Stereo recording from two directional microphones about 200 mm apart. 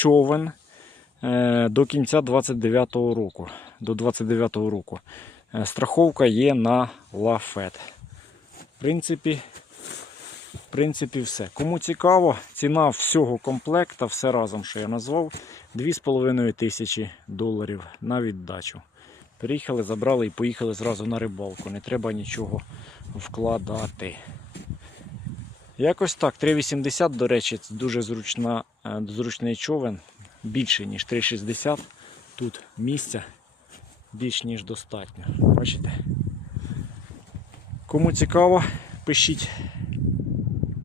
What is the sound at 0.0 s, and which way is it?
Speech, 10° left (ahead or behind).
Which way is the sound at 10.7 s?
25° left (ahead or behind).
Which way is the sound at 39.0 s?
20° left (ahead or behind).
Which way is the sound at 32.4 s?
35° left (ahead or behind).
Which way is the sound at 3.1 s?
25° left (ahead or behind).